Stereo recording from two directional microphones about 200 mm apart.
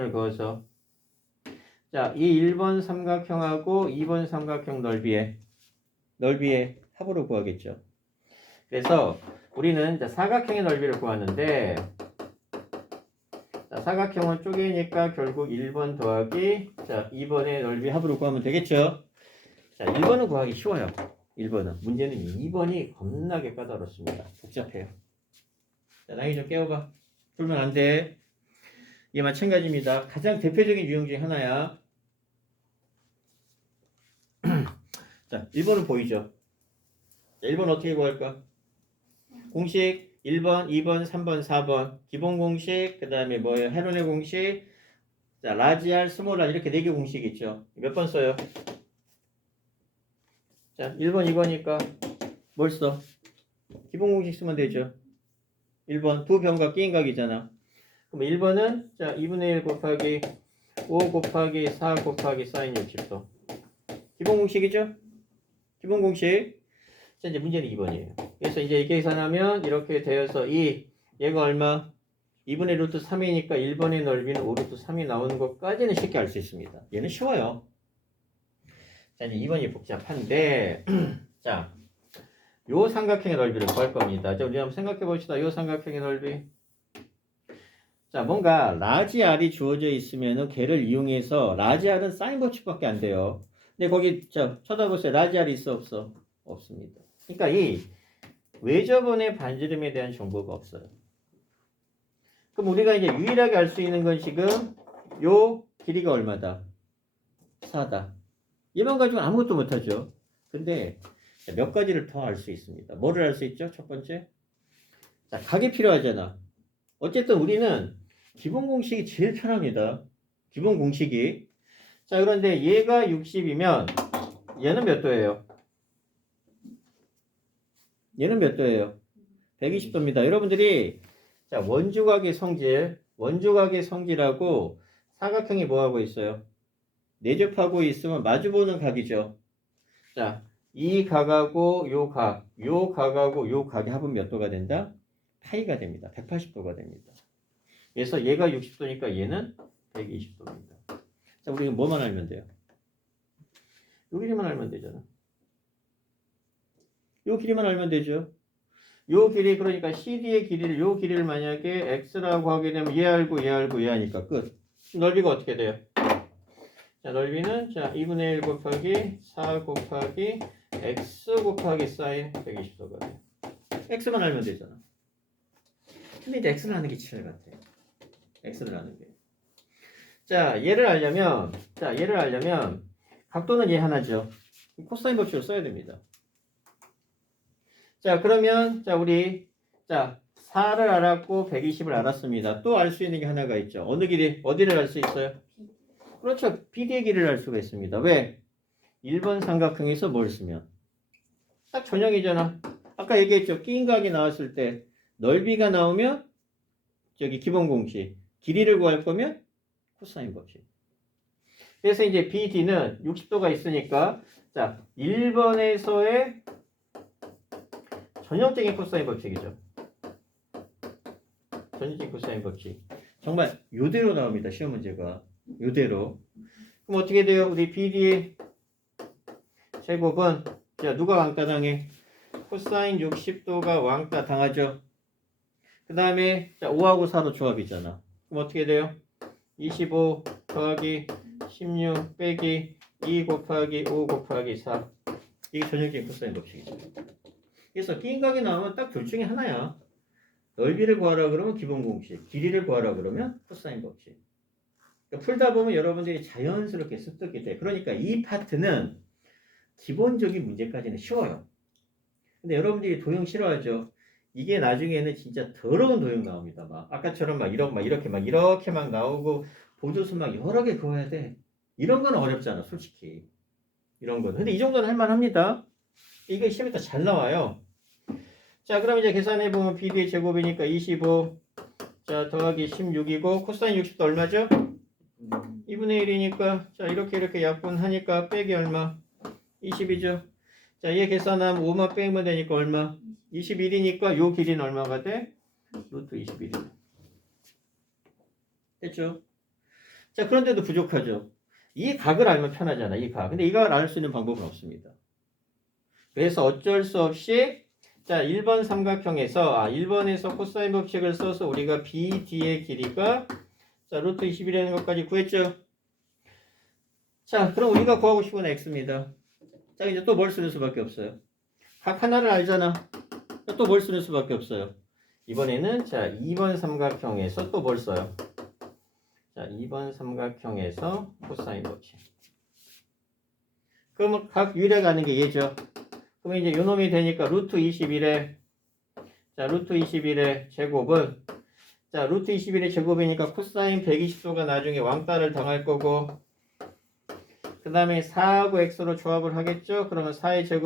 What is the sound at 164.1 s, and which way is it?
Speech, 25° right (ahead or behind).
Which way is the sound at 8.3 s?
25° right (ahead or behind).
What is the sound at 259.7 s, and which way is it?
Speech, 45° right (ahead or behind).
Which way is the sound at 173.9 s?
45° right (ahead or behind).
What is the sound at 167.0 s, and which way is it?
Speech, 30° right (ahead or behind).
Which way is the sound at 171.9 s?
35° right (ahead or behind).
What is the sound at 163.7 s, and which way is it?
Speech, 10° right (ahead or behind).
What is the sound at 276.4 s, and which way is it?
Speech, 35° right (ahead or behind).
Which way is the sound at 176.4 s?
50° right (ahead or behind).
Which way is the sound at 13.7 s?
10° right (ahead or behind).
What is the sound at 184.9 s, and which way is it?
Speech, 25° right (ahead or behind).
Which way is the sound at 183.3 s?
10° right (ahead or behind).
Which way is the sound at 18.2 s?
35° right (ahead or behind).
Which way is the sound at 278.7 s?
25° right (ahead or behind).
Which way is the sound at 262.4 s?
50° right (ahead or behind).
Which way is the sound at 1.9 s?
Centre (ahead or behind).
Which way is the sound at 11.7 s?
5° left (ahead or behind).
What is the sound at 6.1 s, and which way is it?
Speech, 35° right (ahead or behind).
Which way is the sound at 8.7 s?
Centre (ahead or behind).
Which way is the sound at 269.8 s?
50° right (ahead or behind).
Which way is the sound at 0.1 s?
5° left (ahead or behind).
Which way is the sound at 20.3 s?
10° right (ahead or behind).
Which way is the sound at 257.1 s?
50° right (ahead or behind).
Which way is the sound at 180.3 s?
35° right (ahead or behind).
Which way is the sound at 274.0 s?
45° right (ahead or behind).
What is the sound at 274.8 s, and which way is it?
Speech, 15° right (ahead or behind).